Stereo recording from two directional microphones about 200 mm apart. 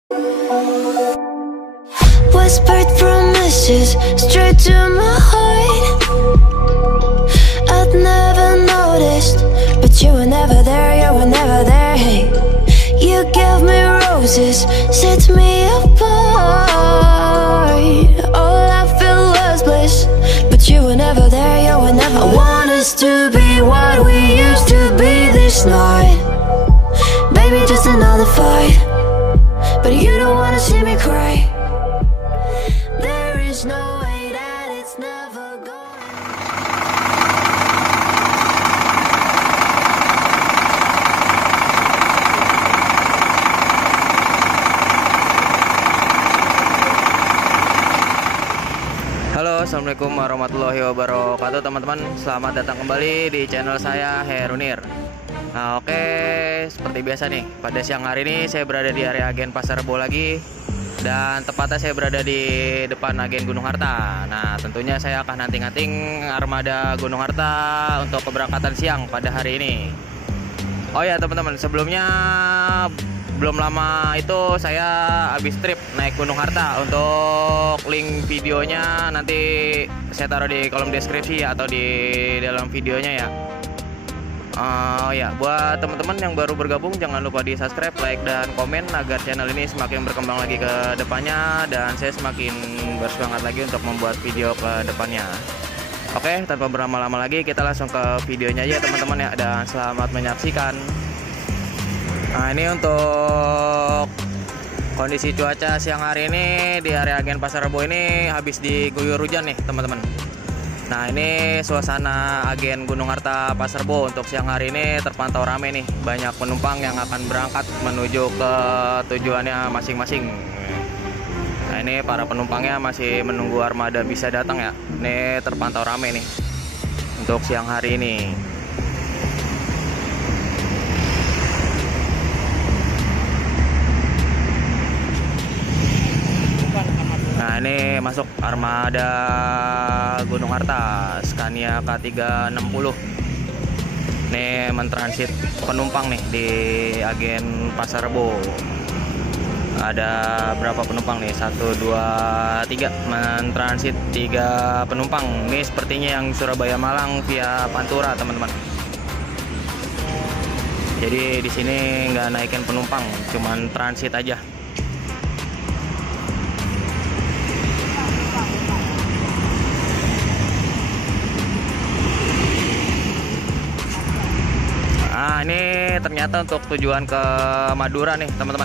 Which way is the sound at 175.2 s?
10° right (ahead or behind).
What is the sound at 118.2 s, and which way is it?
Speech, 10° right (ahead or behind).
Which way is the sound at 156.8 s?
15° right (ahead or behind).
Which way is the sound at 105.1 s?
15° right (ahead or behind).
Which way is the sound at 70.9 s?
10° right (ahead or behind).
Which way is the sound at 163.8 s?
10° right (ahead or behind).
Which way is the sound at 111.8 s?
10° right (ahead or behind).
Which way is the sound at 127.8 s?
5° right (ahead or behind).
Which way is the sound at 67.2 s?
5° right (ahead or behind).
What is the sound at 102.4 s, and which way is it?
Music, 20° right (ahead or behind).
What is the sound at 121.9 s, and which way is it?
Speech, 10° right (ahead or behind).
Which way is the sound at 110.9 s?
10° right (ahead or behind).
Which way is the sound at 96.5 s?
15° right (ahead or behind).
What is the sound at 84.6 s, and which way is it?
Speech, 15° right (ahead or behind).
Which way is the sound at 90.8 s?
15° right (ahead or behind).